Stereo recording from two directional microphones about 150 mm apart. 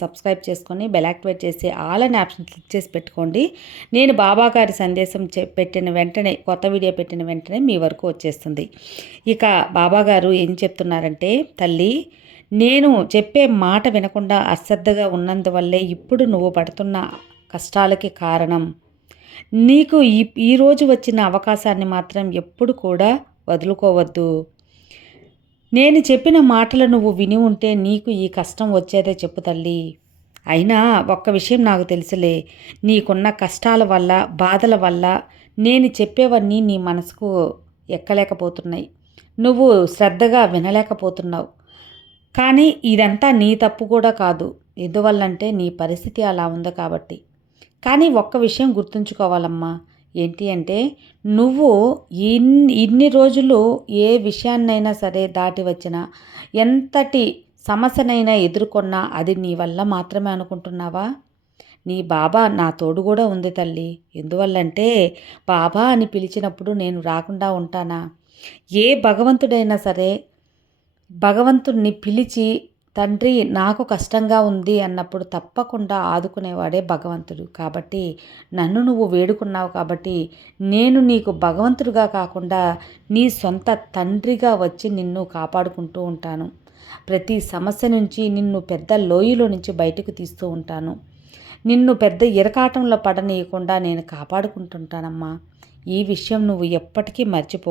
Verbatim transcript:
Subscribe చేసుకొని bell activate చేసి all అనే ఆప్షన్ క్లిక్ చేసి పెట్టుకోండి. నేను బాబా గారి సందేశం పెట్టిన వెంటనే, కొత్త వీడియో పెట్టిన వెంటనే మీ వరకు వచ్చేస్తుంది. ఇక బాబా గారు ఏం చెప్తున్నారంటే, తల్లి నేను చెప్పే మాట వినకుండా అశ్రద్ధగా ఉన్నందువల్లే ఇప్పుడు నువ్వు పడుతున్న కష్టాలకి కారణం. నీకు ఈ ఈరోజు వచ్చిన అవకాశాన్ని మాత్రం ఎప్పుడు కూడా వదులుకోవద్దు. నేను చెప్పిన మాటలు నువ్వు విని ఉంటే నీకు ఈ కష్టం వచ్చేదే చెప్పు తల్లి. అయినా ఒక్క విషయం నాకు తెలుసులే, నీకున్న కష్టాల వల్ల, బాధల వల్ల నేను చెప్పేవన్నీ నీ మనసుకు ఎక్కలేకపోతున్నాయి, నువ్వు శ్రద్ధగా వినలేకపోతున్నావు. కానీ ఇదంతా నీ తప్పు కూడా కాదు, ఎందువల్లంటే నీ పరిస్థితి అలా ఉంది కాబట్టి. కానీ ఒక్క విషయం గుర్తుంచుకోవాలమ్మా, ఏంటి అంటే నువ్వు ఇన్ని ఇన్ని రోజులు ఏ విషయాన్నైనా సరే దాటి వచ్చినా, ఎంతటి సమస్యనైనా ఎదుర్కొన్నా అది నీ వల్ల మాత్రమే అనుకుంటున్నావా? నీ బాబా నా తోడు కూడా ఉంది తల్లి. ఎందువల్లంటే బాబా అని పిలిచినప్పుడు నేను రాకుండా ఉంటానా? ఏ భగవంతుడైనా సరే భగవంతుడిని పిలిచి తండ్రి నాకు కష్టంగా ఉంది అన్నప్పుడు తప్పకుండా ఆదుకునేవాడే భగవంతుడు. కాబట్టి నన్ను నువ్వు వేడుకున్నావు కాబట్టి నేను నీకు భగవంతుడిగా కాకుండా నీ సొంత తండ్రిగా వచ్చి నిన్ను కాపాడుకుంటూ ఉంటాను. ప్రతి సమస్య నుంచి నిన్ను పెద్ద లోయలో నుంచి బయటకు తీస్తూ ఉంటాను. నిన్ను పెద్ద ఇరకాటంలో పడనీయకుండా నేను కాపాడుకుంటుంటానమ్మా. ఈ విషయం నువ్వు ఎప్పటికీ మర్చిపో.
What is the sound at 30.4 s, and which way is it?
Speech, 50° right (ahead or behind).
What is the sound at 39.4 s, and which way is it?
A woman's voice, 35° right (ahead or behind).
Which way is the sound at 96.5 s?
40° right (ahead or behind).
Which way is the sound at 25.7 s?
45° right (ahead or behind).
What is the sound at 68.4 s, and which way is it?
A woman's voice, 45° right (ahead or behind).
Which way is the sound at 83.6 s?
30° right (ahead or behind).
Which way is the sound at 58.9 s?
30° right (ahead or behind).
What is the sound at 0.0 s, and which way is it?
A woman's voice, 45° right (ahead or behind).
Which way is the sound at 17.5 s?
30° right (ahead or behind).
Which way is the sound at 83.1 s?
45° right (ahead or behind).